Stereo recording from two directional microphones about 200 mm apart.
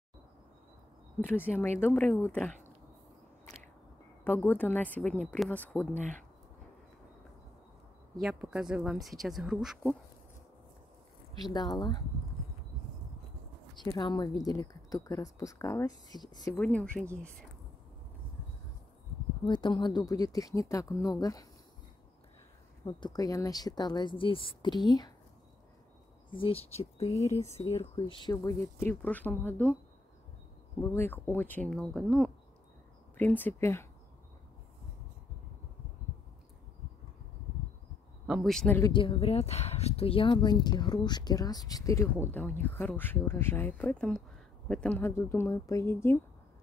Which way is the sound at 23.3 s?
20° left (ahead or behind).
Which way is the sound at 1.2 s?
10° left (ahead or behind).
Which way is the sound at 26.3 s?
25° left (ahead or behind).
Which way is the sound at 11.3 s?
20° left (ahead or behind).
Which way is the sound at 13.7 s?
20° left (ahead or behind).